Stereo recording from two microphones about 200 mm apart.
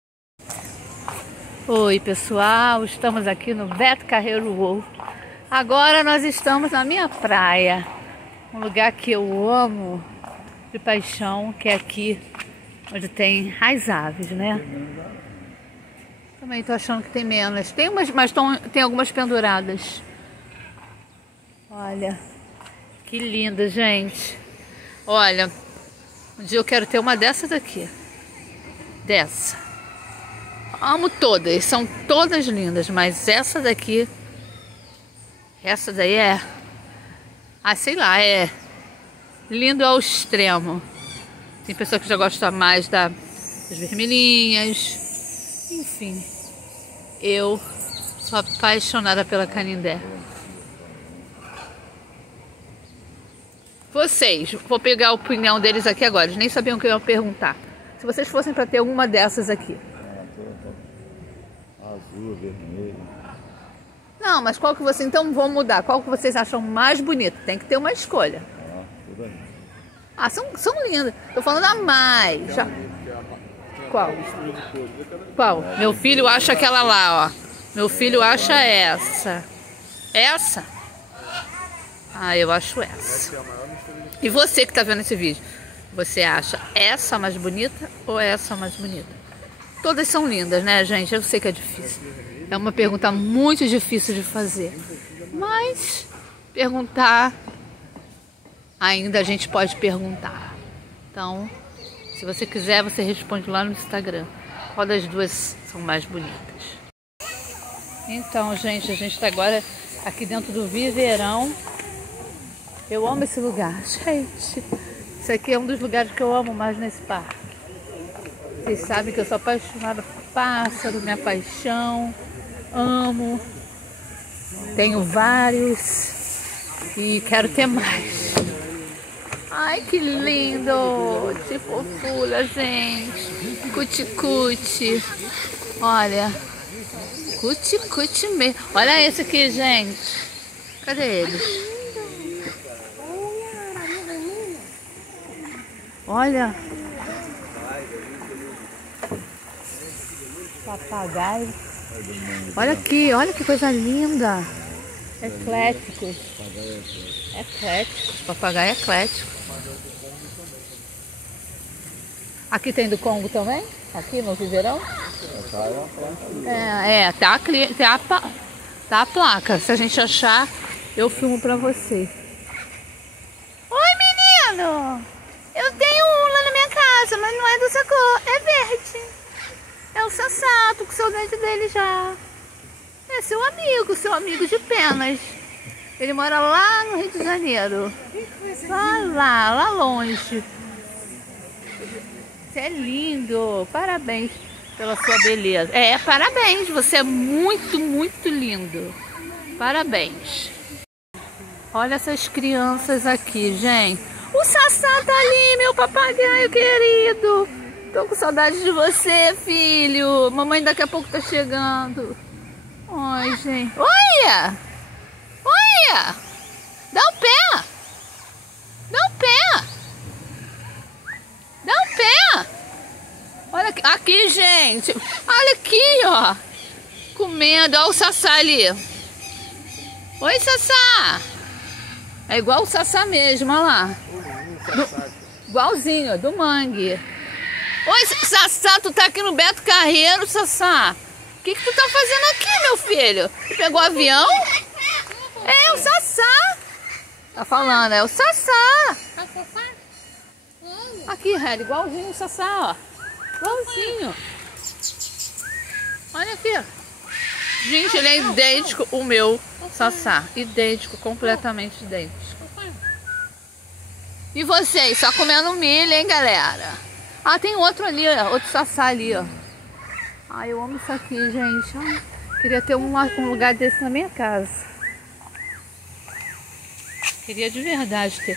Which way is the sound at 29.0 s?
Centre (ahead or behind).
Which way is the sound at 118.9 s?
Centre (ahead or behind).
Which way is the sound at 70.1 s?
10° left (ahead or behind).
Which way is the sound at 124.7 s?
15° left (ahead or behind).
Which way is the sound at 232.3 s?
10° left (ahead or behind).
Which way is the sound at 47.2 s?
Centre (ahead or behind).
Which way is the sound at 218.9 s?
5° left (ahead or behind).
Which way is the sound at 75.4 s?
5° left (ahead or behind).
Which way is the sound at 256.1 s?
5° left (ahead or behind).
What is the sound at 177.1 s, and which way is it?
Speech, 10° left (ahead or behind).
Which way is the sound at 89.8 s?
5° left (ahead or behind).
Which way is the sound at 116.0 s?
5° left (ahead or behind).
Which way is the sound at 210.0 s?
15° left (ahead or behind).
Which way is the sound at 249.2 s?
55° left (ahead or behind).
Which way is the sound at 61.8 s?
45° left (ahead or behind).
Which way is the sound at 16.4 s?
15° left (ahead or behind).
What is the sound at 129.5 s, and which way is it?
Speech, 10° left (ahead or behind).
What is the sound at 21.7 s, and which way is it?
Speech, 10° left (ahead or behind).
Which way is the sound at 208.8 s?
10° left (ahead or behind).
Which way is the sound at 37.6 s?
Centre (ahead or behind).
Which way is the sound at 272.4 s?
Centre (ahead or behind).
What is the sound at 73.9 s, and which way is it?
Speech, 10° left (ahead or behind).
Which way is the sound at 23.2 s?
10° left (ahead or behind).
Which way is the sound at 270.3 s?
5° left (ahead or behind).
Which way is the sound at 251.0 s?
Centre (ahead or behind).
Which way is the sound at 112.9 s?
10° right (ahead or behind).